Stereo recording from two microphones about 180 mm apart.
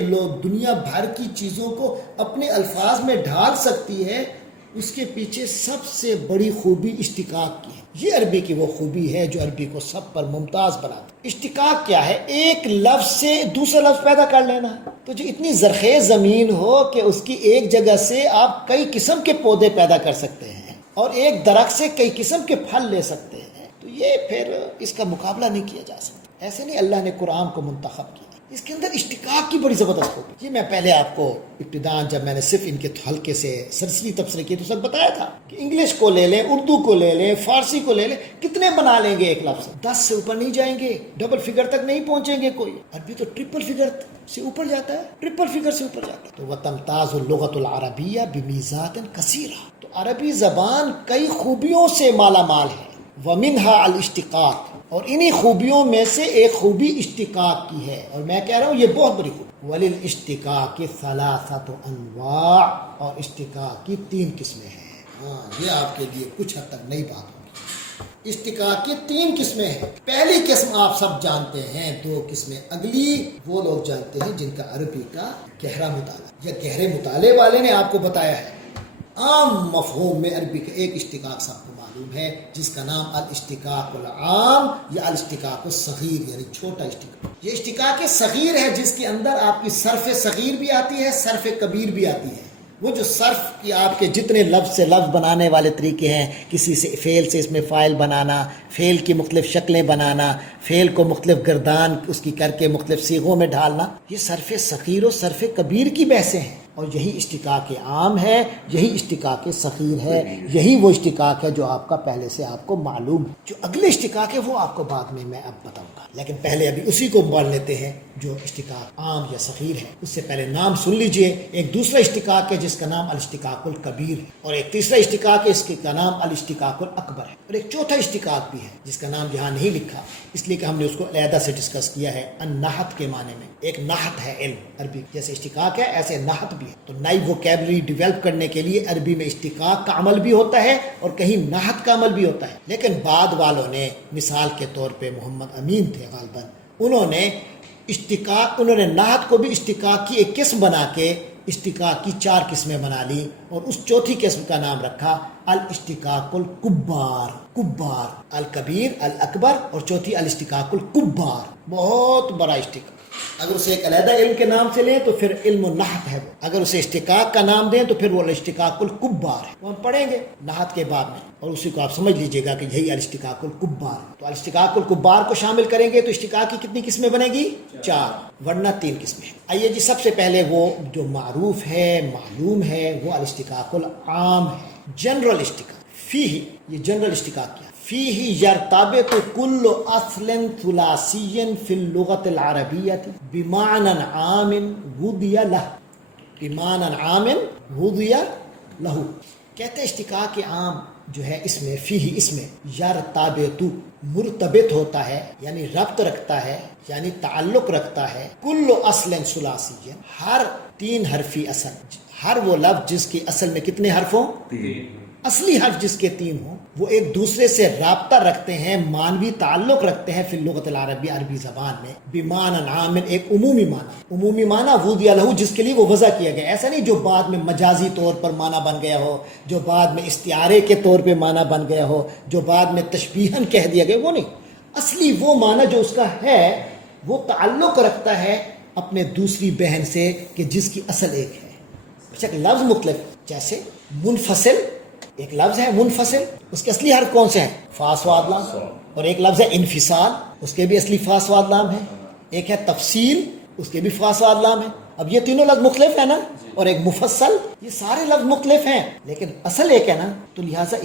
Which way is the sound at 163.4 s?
65° right (ahead or behind).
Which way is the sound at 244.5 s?
45° right (ahead or behind).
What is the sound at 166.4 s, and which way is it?
A man's voice, 45° right (ahead or behind).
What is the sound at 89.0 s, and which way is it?
Speech, 60° right (ahead or behind).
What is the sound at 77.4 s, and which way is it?
Speech, 65° right (ahead or behind).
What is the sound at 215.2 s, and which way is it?
A man's voice, 45° right (ahead or behind).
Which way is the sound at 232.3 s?
45° right (ahead or behind).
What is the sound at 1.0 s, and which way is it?
Speech, 65° right (ahead or behind).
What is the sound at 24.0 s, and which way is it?
Speech, 40° right (ahead or behind).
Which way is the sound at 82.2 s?
65° right (ahead or behind).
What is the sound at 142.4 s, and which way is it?
Speech, 45° right (ahead or behind).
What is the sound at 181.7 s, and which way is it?
A man's voice, 45° right (ahead or behind).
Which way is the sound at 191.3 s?
40° right (ahead or behind).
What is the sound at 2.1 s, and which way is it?
Speech, 65° right (ahead or behind).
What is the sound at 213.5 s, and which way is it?
A man's voice, 45° right (ahead or behind).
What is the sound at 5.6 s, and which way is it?
A woman's voice, 45° right (ahead or behind).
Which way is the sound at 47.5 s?
45° right (ahead or behind).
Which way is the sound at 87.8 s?
65° right (ahead or behind).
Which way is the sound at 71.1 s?
65° right (ahead or behind).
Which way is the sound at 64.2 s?
40° right (ahead or behind).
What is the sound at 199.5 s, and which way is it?
Speech, 45° right (ahead or behind).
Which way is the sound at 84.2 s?
65° right (ahead or behind).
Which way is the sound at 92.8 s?
65° right (ahead or behind).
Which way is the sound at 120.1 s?
45° right (ahead or behind).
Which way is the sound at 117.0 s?
50° right (ahead or behind).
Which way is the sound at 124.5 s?
45° right (ahead or behind).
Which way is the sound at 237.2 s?
50° right (ahead or behind).